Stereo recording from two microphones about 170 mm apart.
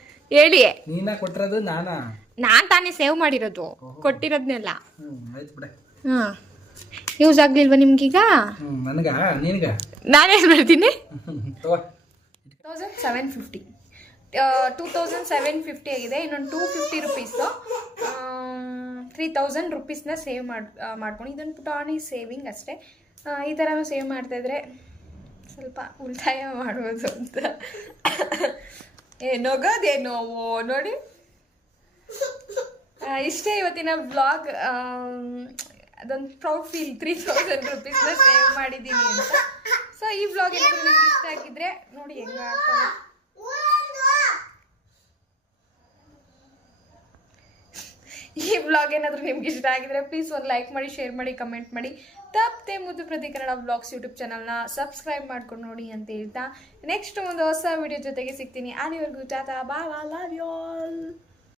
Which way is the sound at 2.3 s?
Centre (ahead or behind).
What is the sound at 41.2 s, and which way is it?
A woman's voice, 5° left (ahead or behind).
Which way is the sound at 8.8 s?
30° left (ahead or behind).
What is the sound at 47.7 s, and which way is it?
A woman's voice, 5° left (ahead or behind).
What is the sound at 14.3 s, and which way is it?
A woman's voice, 5° left (ahead or behind).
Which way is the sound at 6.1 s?
5° left (ahead or behind).